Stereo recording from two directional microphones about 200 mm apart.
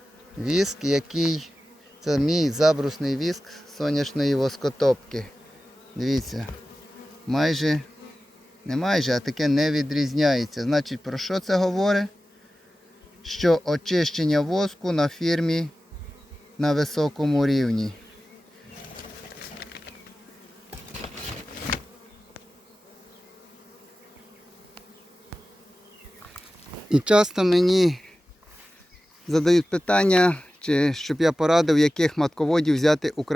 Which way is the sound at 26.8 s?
5° right (ahead or behind).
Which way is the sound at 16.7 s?
Centre (ahead or behind).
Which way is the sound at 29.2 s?
Centre (ahead or behind).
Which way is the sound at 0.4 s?
5° right (ahead or behind).